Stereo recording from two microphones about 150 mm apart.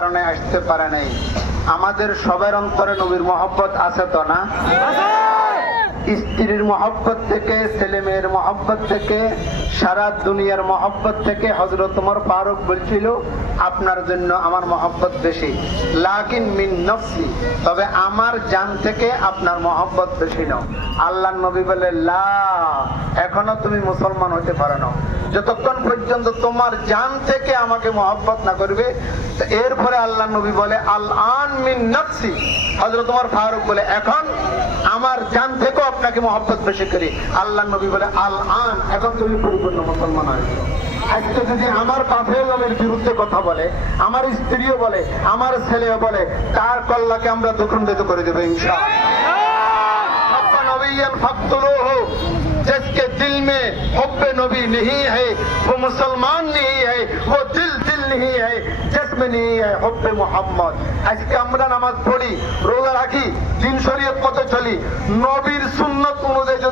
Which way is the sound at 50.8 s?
20° left (ahead or behind).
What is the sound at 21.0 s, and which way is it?
A man's voice, 25° left (ahead or behind).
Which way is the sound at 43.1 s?
30° left (ahead or behind).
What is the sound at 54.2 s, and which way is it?
A man's voice, 10° left (ahead or behind).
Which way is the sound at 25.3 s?
20° left (ahead or behind).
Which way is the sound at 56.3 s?
15° left (ahead or behind).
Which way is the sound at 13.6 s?
25° left (ahead or behind).